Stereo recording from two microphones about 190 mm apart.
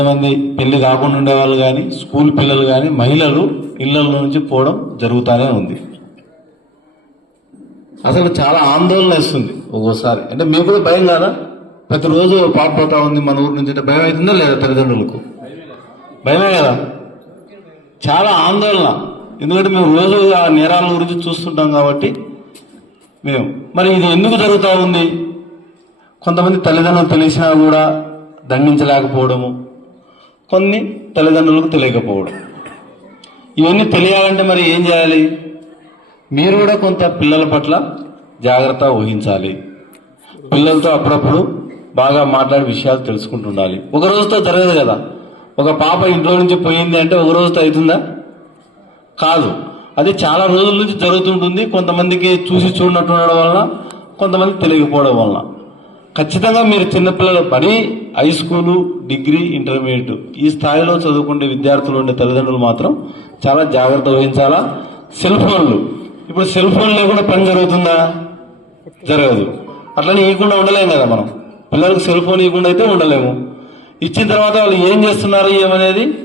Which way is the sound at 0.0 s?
35° left (ahead or behind).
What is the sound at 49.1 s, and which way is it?
A man's voice, 30° left (ahead or behind).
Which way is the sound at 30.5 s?
35° left (ahead or behind).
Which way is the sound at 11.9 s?
30° left (ahead or behind).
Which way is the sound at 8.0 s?
60° left (ahead or behind).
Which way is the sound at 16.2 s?
35° left (ahead or behind).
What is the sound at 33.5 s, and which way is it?
A man's voice, 35° left (ahead or behind).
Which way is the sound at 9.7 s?
25° left (ahead or behind).